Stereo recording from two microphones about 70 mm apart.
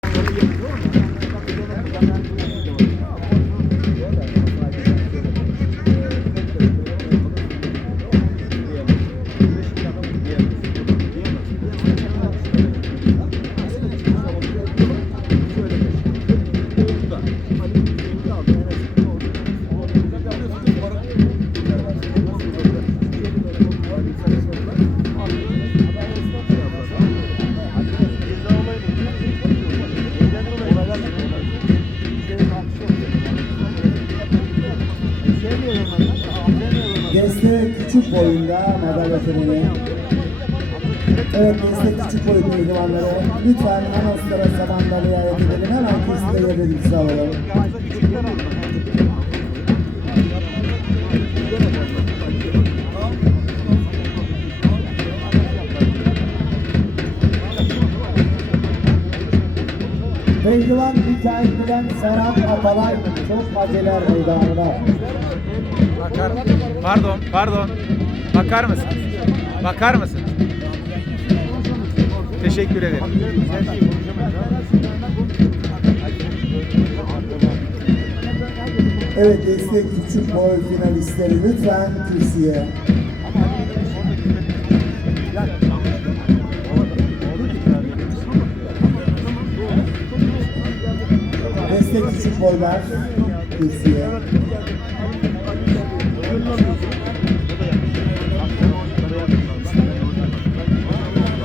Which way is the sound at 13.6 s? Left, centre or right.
Centre.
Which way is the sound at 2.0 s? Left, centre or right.
Centre.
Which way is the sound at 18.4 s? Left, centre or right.
Centre.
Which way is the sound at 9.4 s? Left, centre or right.
Centre.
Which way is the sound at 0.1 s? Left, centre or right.
Centre.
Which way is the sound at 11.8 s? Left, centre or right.
Centre.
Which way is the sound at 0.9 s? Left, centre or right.
Centre.